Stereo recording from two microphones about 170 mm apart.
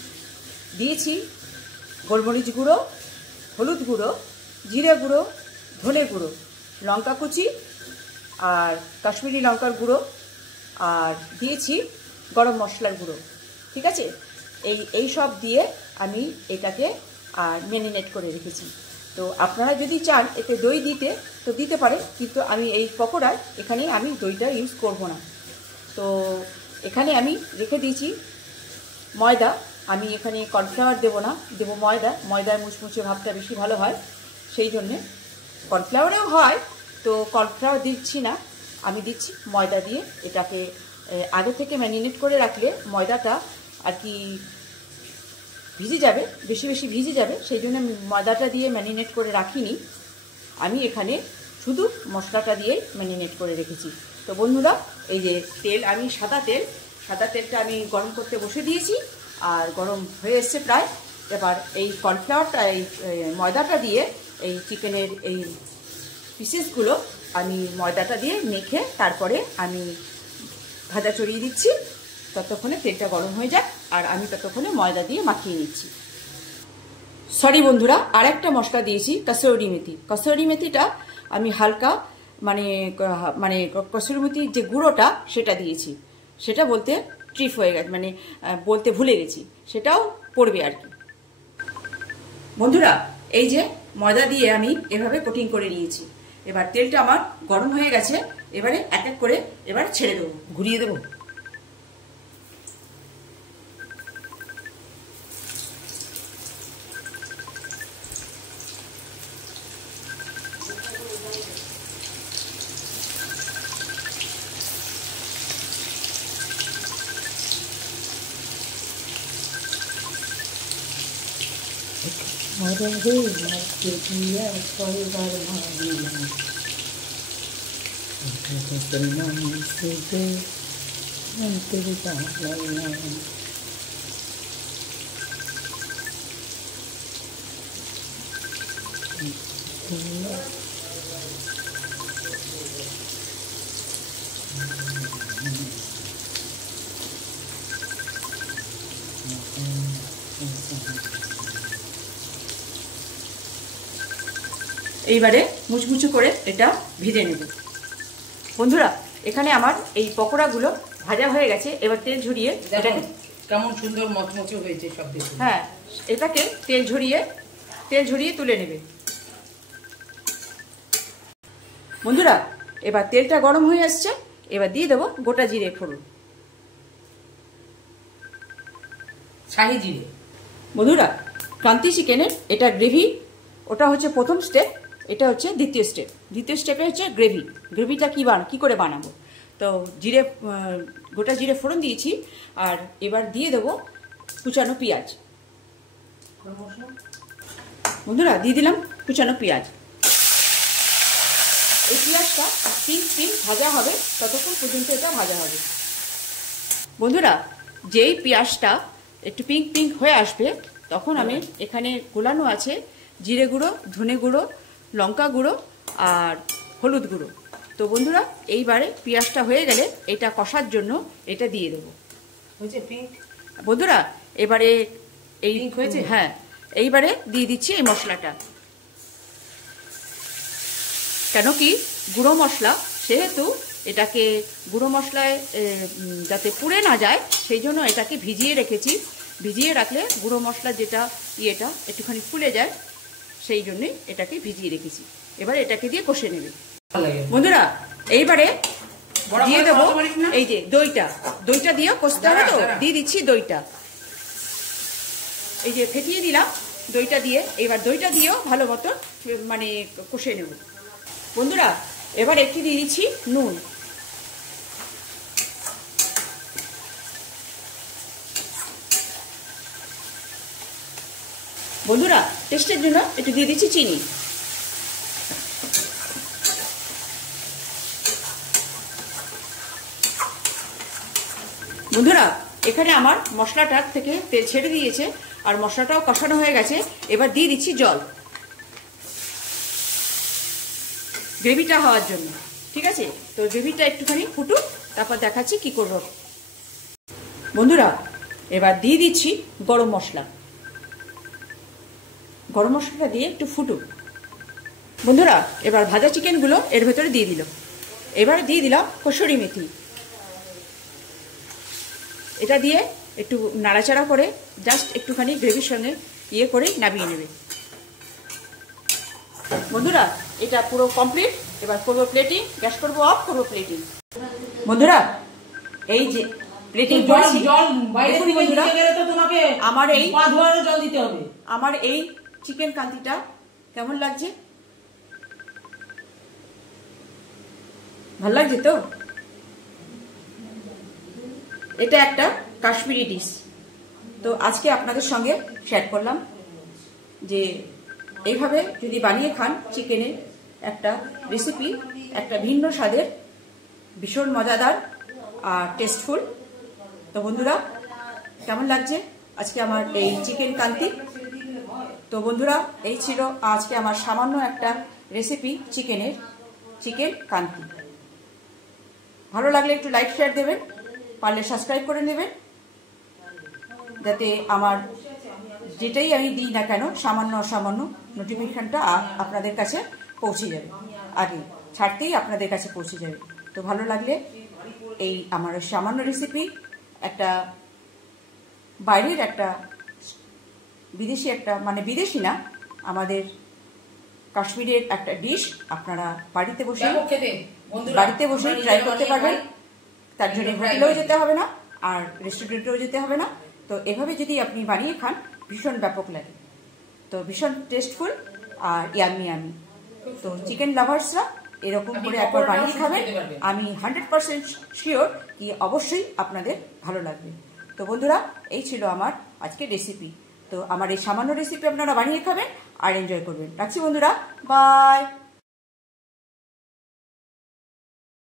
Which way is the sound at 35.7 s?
25° left (ahead or behind).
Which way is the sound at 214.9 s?
55° left (ahead or behind).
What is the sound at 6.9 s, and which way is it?
Speech, 15° left (ahead or behind).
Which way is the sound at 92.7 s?
55° right (ahead or behind).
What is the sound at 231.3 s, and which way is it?
Sizzle, 70° left (ahead or behind).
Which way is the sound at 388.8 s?
15° left (ahead or behind).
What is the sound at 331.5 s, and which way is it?
A woman's voice, 10° left (ahead or behind).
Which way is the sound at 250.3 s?
50° left (ahead or behind).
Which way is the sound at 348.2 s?
15° left (ahead or behind).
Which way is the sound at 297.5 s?
45° left (ahead or behind).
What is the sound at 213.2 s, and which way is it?
A woman's voice, 60° left (ahead or behind).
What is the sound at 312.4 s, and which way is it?
Speech, 50° left (ahead or behind).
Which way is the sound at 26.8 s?
25° left (ahead or behind).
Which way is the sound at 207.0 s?
50° left (ahead or behind).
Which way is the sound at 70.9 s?
15° left (ahead or behind).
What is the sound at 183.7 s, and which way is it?
Speech, 10° left (ahead or behind).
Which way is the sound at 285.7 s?
45° left (ahead or behind).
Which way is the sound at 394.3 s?
15° left (ahead or behind).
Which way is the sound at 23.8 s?
25° left (ahead or behind).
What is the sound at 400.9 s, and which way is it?
A woman's voice, 15° left (ahead or behind).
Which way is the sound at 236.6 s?
55° left (ahead or behind).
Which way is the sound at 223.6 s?
65° left (ahead or behind).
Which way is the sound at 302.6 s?
35° left (ahead or behind).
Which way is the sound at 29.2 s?
25° left (ahead or behind).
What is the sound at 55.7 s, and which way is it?
Speech, 45° left (ahead or behind).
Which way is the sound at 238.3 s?
55° left (ahead or behind).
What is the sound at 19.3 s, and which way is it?
Speech, 20° left (ahead or behind).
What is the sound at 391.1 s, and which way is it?
A woman's voice, 15° left (ahead or behind).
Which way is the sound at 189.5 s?
55° left (ahead or behind).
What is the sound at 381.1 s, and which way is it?
A woman's voice, 15° left (ahead or behind).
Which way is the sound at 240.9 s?
60° left (ahead or behind).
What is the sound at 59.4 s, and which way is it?
Speech, 20° left (ahead or behind).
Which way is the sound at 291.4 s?
70° left (ahead or behind).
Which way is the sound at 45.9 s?
25° left (ahead or behind).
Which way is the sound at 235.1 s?
60° left (ahead or behind).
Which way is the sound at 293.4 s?
50° left (ahead or behind).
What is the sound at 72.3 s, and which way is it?
A woman's voice, 35° left (ahead or behind).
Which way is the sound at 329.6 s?
10° left (ahead or behind).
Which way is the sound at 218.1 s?
60° left (ahead or behind).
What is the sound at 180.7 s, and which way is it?
Speech, 35° left (ahead or behind).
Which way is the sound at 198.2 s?
40° left (ahead or behind).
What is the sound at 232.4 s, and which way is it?
Speech, 65° left (ahead or behind).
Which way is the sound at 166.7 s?
5° left (ahead or behind).